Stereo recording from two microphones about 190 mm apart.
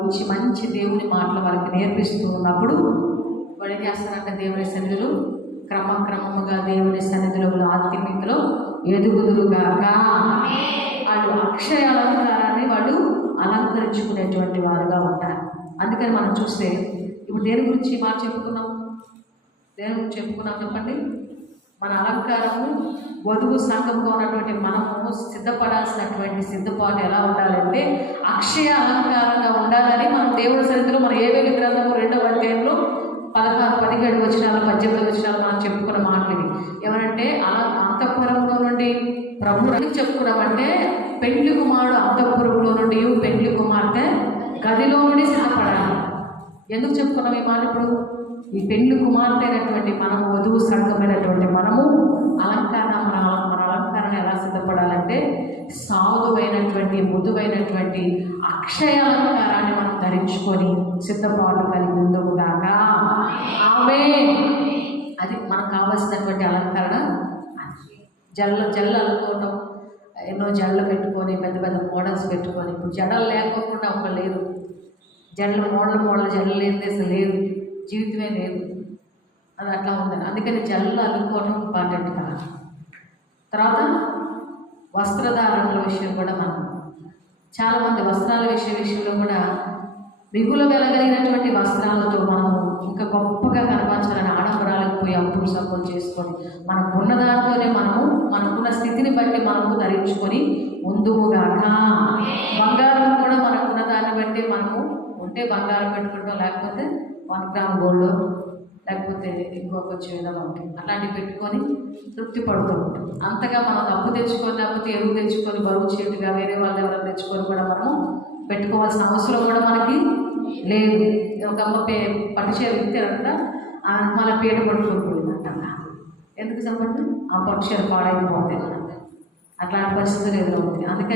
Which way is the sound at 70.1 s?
50° left (ahead or behind).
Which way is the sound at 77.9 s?
50° left (ahead or behind).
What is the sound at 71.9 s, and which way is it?
A woman's voice, 50° left (ahead or behind).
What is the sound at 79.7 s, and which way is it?
A woman's voice, 50° left (ahead or behind).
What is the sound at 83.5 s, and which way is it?
A woman's voice, 50° left (ahead or behind).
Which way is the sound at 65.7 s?
50° left (ahead or behind).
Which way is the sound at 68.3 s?
50° left (ahead or behind).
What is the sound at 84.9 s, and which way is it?
A woman's voice, 55° left (ahead or behind).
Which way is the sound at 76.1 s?
50° left (ahead or behind).